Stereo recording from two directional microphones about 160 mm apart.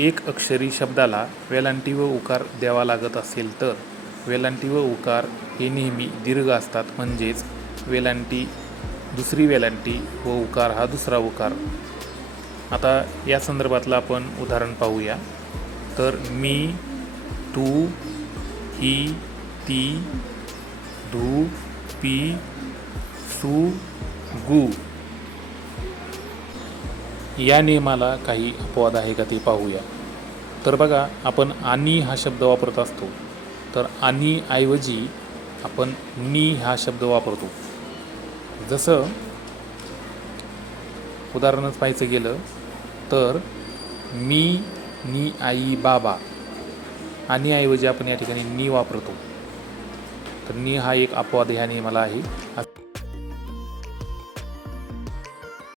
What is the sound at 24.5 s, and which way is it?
Speech, 10° right (ahead or behind).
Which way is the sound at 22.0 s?
15° right (ahead or behind).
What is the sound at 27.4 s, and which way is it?
Speech, 30° right (ahead or behind).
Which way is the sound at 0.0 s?
15° right (ahead or behind).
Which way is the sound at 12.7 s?
20° right (ahead or behind).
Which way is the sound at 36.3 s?
25° right (ahead or behind).